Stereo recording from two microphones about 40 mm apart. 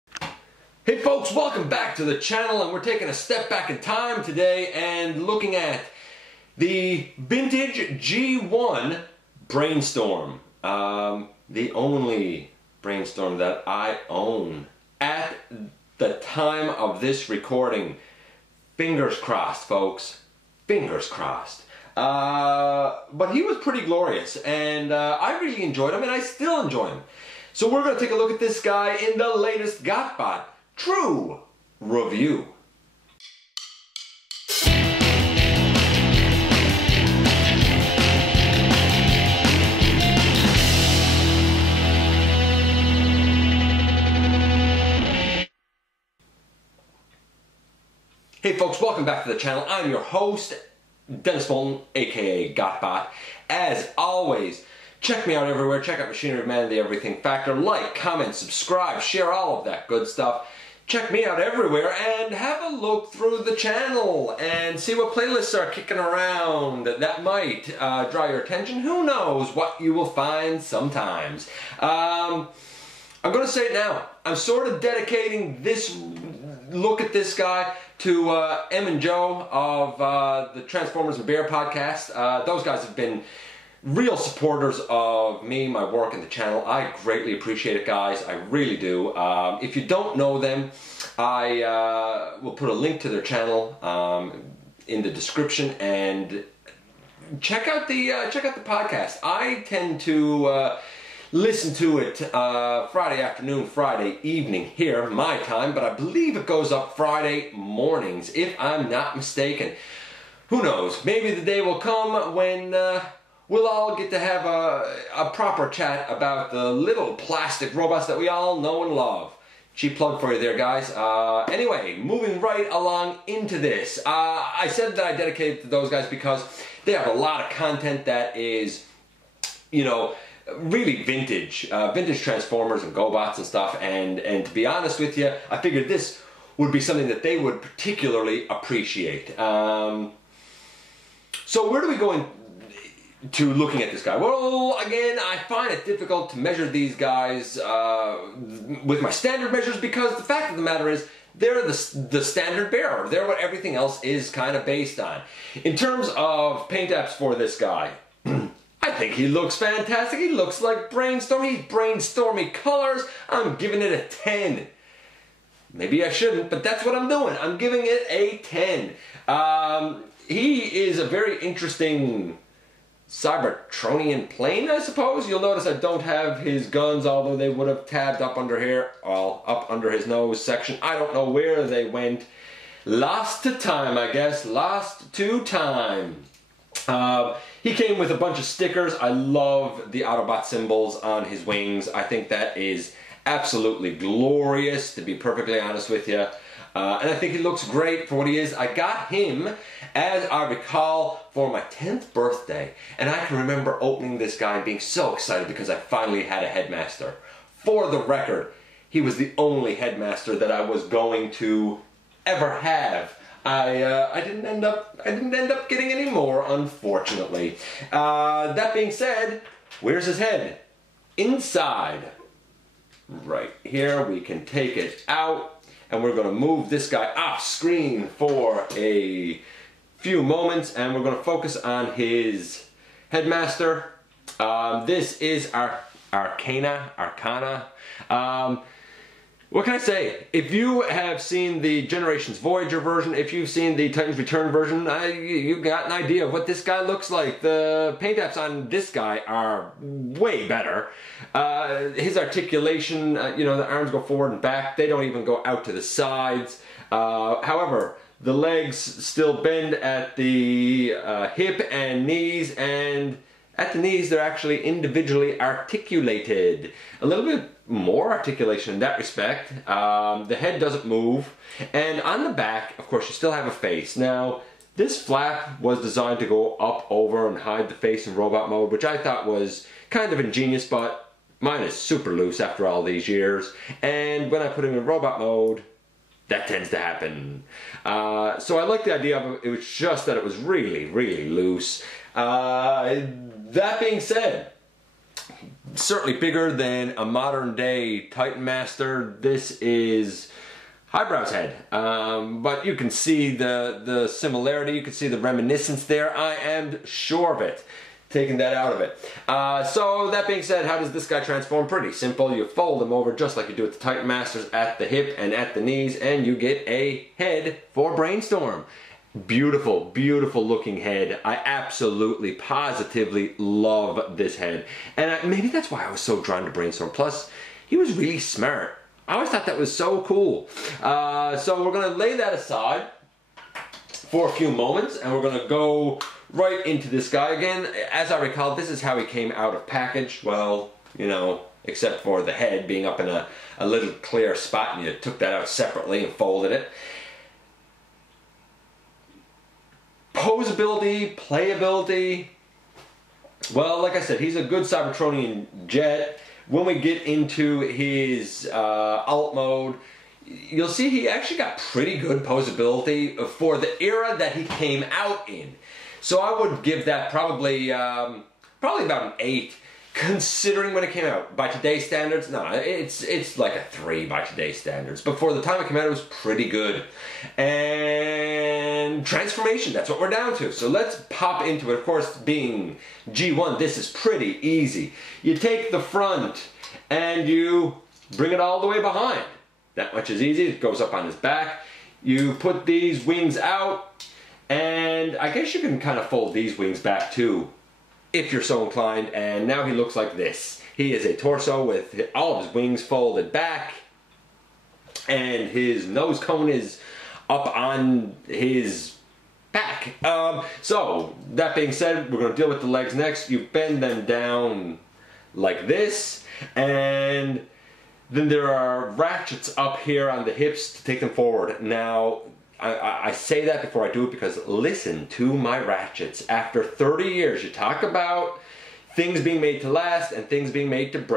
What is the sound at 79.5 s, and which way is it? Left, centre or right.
Mantra, left.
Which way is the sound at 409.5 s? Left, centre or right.
Left.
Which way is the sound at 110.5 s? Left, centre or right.
Left.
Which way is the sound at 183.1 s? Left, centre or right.
Centre.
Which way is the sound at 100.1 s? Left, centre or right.
Centre.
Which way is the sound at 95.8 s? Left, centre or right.
Centre.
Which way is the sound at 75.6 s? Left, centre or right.
Centre.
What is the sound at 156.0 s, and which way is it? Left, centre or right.
Speech, centre.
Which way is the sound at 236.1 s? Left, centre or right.
Left.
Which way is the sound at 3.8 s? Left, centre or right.
Centre.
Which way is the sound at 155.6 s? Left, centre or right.
Left.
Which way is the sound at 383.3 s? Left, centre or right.
Centre.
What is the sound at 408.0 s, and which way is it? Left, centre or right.
Speech, centre.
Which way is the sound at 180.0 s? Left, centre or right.
Centre.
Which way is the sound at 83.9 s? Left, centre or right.
Left.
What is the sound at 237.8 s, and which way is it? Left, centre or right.
Mantra, left.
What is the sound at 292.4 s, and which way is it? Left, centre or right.
Speech, centre.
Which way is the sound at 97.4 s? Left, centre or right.
Centre.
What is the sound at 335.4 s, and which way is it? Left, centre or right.
Speech, centre.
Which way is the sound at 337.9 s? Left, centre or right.
Left.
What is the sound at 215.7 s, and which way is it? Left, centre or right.
Speech, centre.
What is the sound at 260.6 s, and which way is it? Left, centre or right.
Speech, centre.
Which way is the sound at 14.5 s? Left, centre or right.
Left.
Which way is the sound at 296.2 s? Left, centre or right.
Centre.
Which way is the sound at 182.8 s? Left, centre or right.
Centre.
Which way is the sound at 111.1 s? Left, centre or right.
Centre.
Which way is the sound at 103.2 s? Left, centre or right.
Centre.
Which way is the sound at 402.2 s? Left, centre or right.
Centre.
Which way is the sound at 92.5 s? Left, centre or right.
Centre.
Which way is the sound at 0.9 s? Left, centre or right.
Left.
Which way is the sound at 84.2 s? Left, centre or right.
Centre.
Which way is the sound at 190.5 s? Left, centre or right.
Centre.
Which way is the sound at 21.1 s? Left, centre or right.
Centre.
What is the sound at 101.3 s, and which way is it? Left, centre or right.
Speech, left.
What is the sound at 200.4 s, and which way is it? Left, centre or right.
Speech, centre.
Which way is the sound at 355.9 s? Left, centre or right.
Centre.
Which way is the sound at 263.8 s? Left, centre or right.
Left.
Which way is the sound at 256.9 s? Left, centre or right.
Centre.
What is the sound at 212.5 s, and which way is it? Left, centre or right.
Speech, centre.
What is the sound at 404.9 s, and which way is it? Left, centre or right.
Speech, centre.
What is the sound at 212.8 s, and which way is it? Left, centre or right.
Speech, centre.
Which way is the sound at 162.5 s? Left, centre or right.
Left.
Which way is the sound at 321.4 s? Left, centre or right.
Left.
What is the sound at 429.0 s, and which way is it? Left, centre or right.
Speech, centre.